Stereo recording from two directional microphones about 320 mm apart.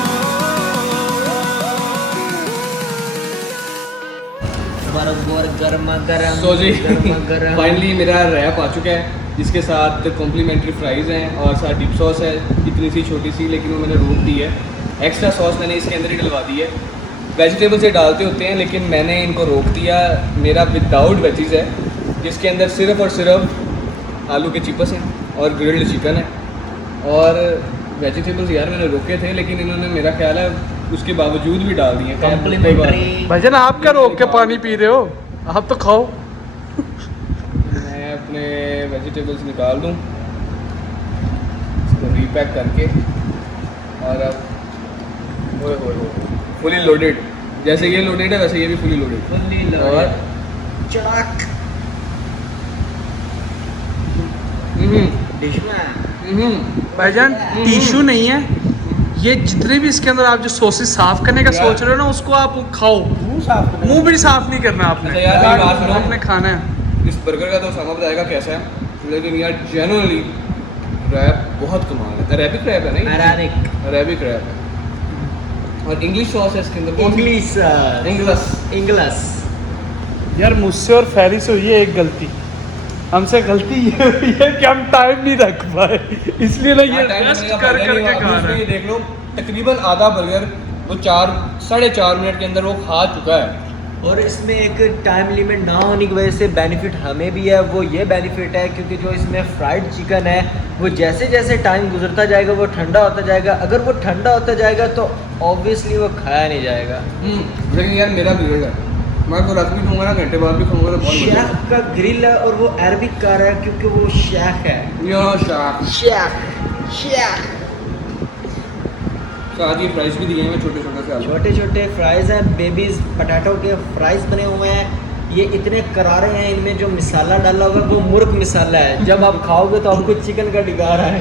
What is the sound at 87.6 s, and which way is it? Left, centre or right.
A man's voice, centre.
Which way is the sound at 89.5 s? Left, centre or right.
Centre.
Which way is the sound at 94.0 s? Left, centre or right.
Right.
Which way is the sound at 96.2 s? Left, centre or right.
Centre.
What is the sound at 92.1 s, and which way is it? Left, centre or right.
A man's voice, centre.